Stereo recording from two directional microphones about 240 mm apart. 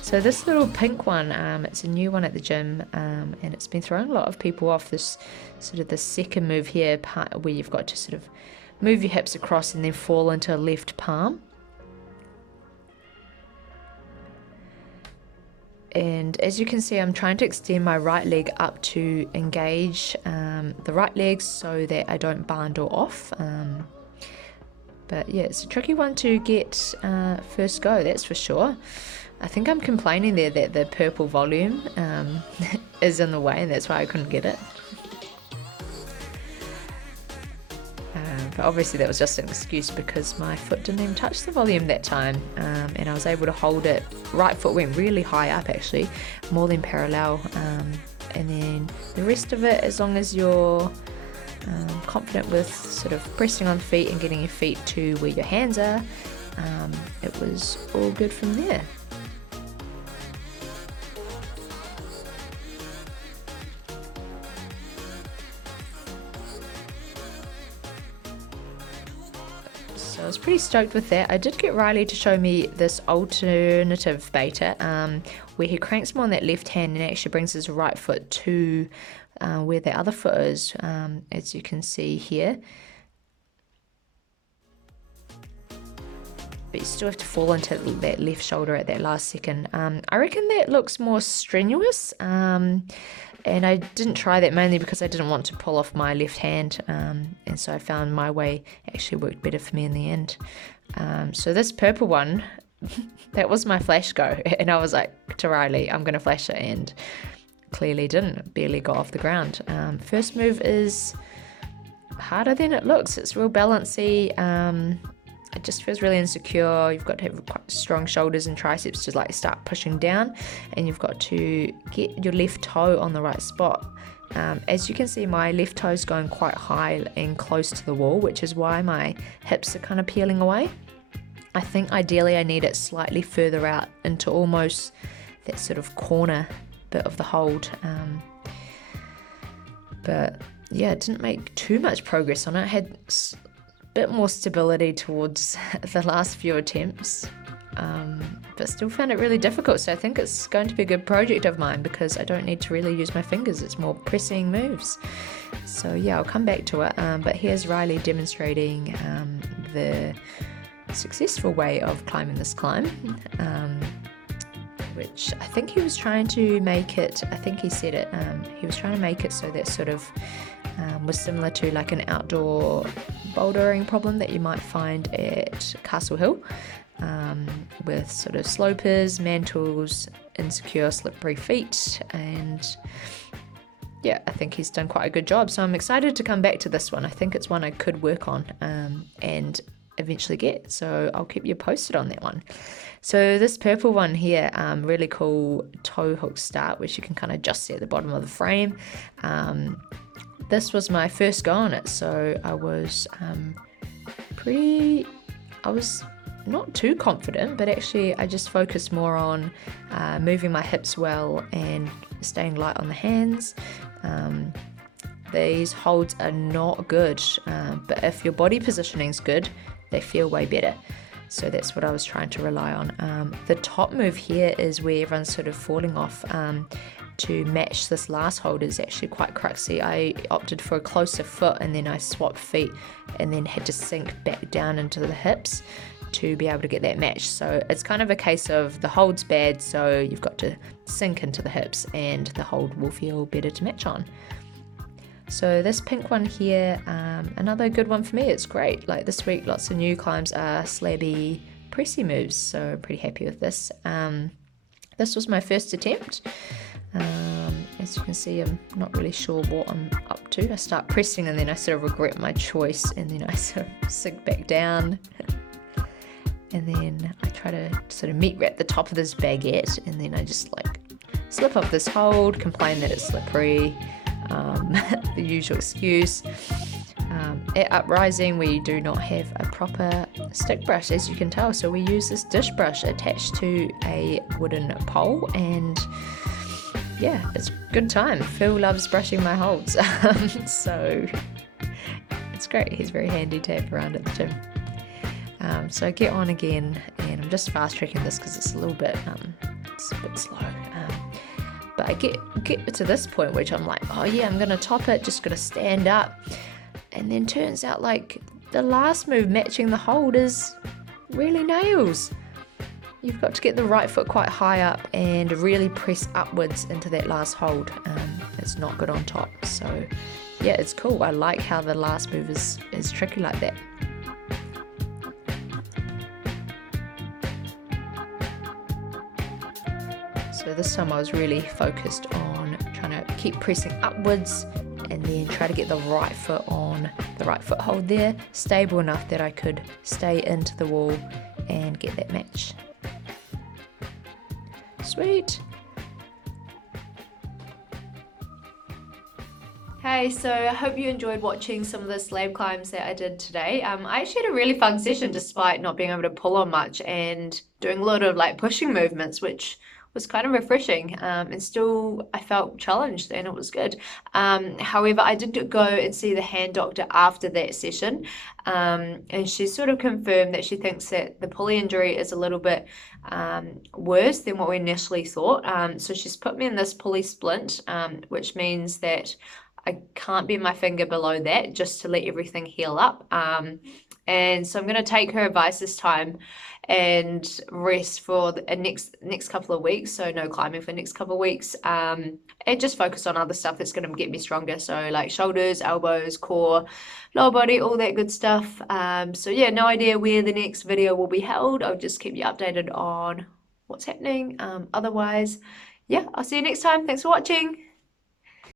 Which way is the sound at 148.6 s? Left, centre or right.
Right.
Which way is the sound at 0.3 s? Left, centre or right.
Right.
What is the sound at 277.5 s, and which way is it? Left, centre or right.
Speech, right.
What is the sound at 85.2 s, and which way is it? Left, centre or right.
Music, centre.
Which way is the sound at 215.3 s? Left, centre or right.
Right.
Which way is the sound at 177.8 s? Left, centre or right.
Right.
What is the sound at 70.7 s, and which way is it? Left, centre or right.
Speech, right.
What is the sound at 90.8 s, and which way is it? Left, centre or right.
Speech, right.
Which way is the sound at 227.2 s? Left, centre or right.
Right.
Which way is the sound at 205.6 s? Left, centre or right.
Right.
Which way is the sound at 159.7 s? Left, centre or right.
Right.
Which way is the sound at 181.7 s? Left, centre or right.
Right.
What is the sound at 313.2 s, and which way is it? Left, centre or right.
Speech, right.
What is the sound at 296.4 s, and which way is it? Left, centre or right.
Speech, right.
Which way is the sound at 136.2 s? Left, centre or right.
Right.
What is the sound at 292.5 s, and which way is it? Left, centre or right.
Speech, right.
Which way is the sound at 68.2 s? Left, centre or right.
Centre.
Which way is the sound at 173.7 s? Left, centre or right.
Right.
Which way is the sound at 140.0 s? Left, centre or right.
Right.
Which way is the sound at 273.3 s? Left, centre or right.
Right.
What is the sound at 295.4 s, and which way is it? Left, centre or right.
Music, right.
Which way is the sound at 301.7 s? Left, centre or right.
Right.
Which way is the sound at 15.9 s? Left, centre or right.
Right.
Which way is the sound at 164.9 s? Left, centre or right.
Right.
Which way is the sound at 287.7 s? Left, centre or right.
Right.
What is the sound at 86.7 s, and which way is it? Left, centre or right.
Speech, right.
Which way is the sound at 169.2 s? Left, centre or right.
Right.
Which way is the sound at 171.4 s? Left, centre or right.
Right.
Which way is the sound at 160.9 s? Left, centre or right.
Right.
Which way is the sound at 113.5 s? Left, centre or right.
Right.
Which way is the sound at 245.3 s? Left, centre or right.
Right.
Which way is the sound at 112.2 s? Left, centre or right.
Right.